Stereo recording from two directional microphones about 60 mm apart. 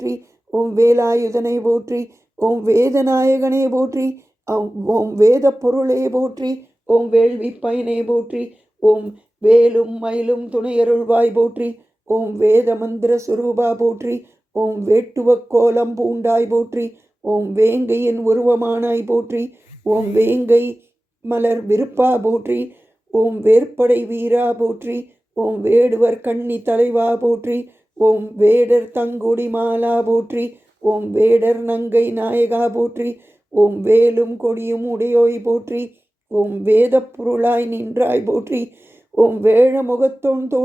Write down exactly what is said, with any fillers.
போற்றி, ஓம் வேலாயுதனை போற்றி, ஓம் வேதநாயகனே போற்றி, ஓம் வேத பொருளே போற்றி, ஓம் வேள்வி பயனே போற்றி, ஓம் வேலும் மயிலும் துணையருள்வாய் போற்றி, ஓம் வேத மந்திர சுரூபா போற்றி, ஓம் வேட்டுவ கோலம் பூண்டாய் போற்றி, ஓம் வேங்கையின் உருவமானாய் போற்றி, ஓம் வேங்கை மலர் விருப்பா போற்றி, ஓம் வேற்படை வீரா போற்றி, ஓம் வேடுவர் கண்ணி தலைவா போற்றி, ஓம் வேடர் தங்குடி மாலா போற்றி, ஓம் வேடர் நங்கை நாயகா போற்றி, ஓம் வேலும் கொடியும் உடையோய் போற்றி, ஓம் வேத பொருளாய் நின்றாய் போற்றி, ஓம் வேழ முகத்தொன்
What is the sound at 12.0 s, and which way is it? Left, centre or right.
Speech, right.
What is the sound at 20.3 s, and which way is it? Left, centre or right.
Speech, right.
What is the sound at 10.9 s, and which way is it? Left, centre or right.
Speech, right.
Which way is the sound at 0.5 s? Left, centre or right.
Right.